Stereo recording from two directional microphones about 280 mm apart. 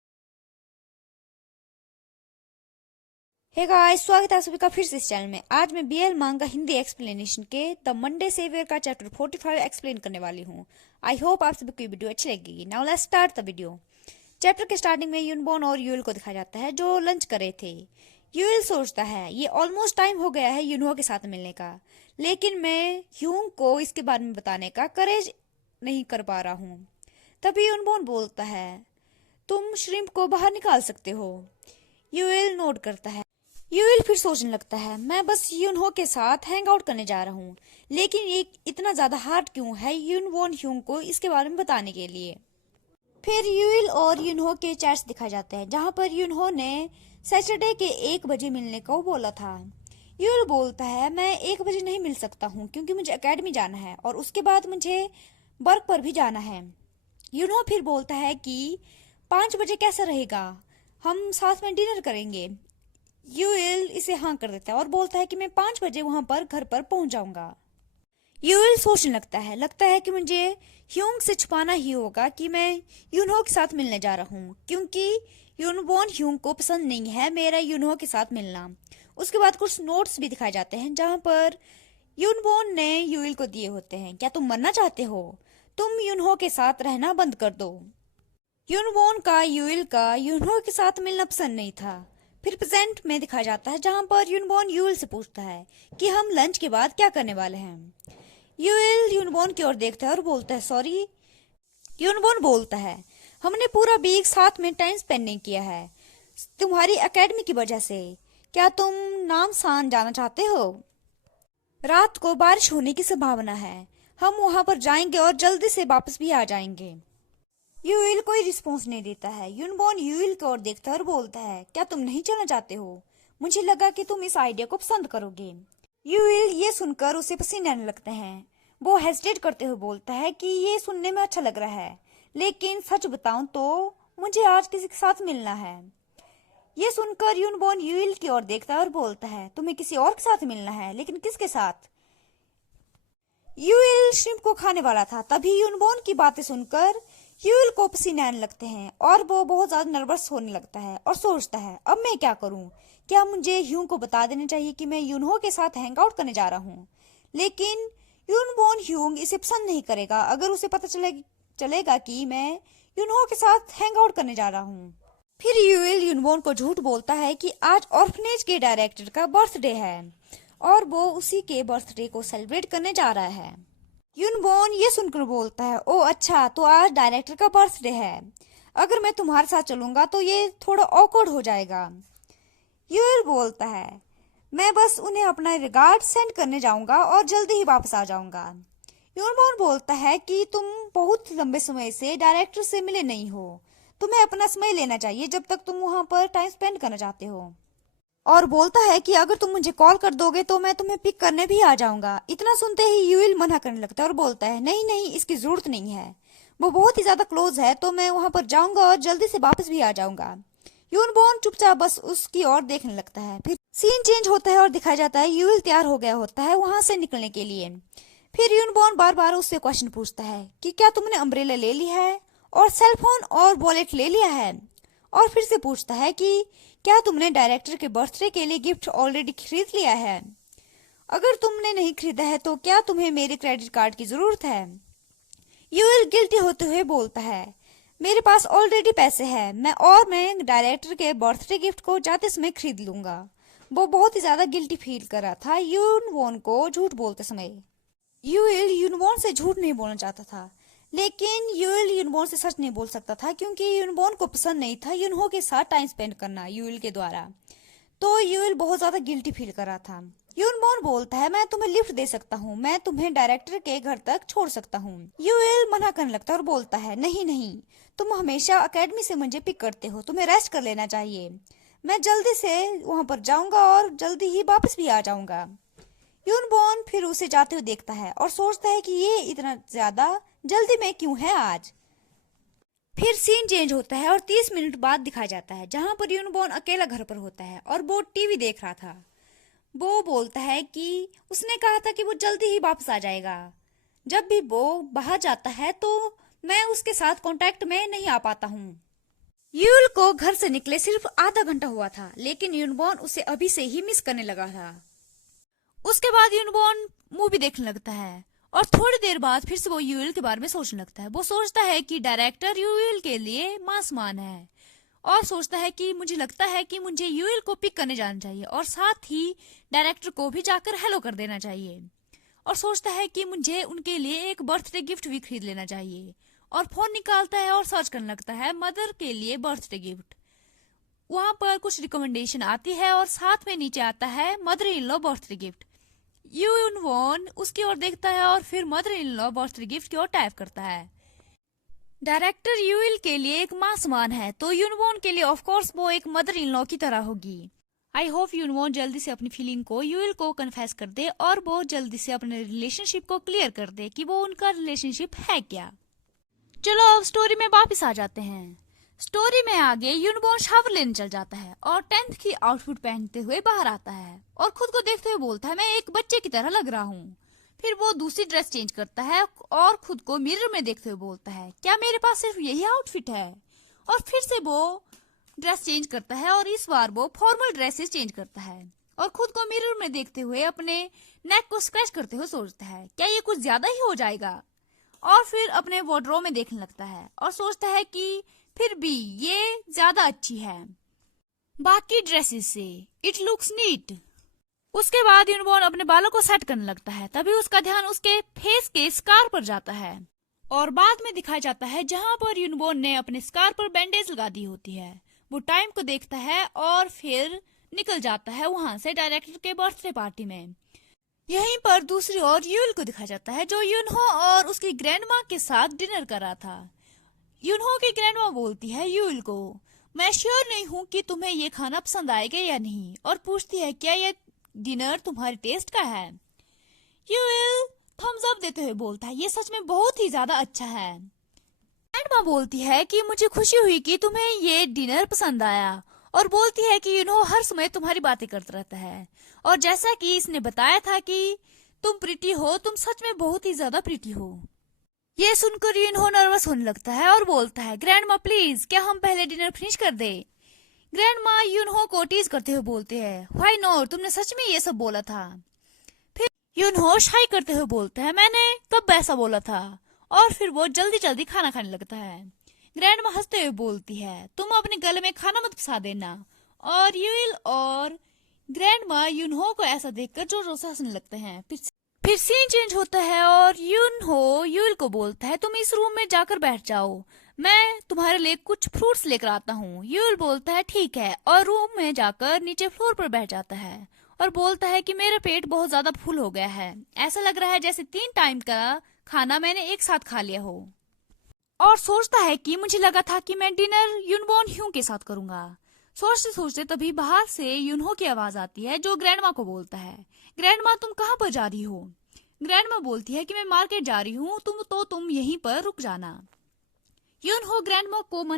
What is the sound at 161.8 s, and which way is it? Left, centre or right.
A woman's voice, left.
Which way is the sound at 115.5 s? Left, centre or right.
Left.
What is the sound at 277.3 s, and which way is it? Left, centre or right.
A woman's voice, left.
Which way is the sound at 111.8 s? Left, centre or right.
Left.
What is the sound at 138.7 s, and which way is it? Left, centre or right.
A woman's voice, left.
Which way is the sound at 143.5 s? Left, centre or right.
Left.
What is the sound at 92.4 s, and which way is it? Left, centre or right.
A woman's voice, left.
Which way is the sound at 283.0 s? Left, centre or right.
Left.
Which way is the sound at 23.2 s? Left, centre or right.
Left.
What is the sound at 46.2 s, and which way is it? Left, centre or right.
A woman's voice, left.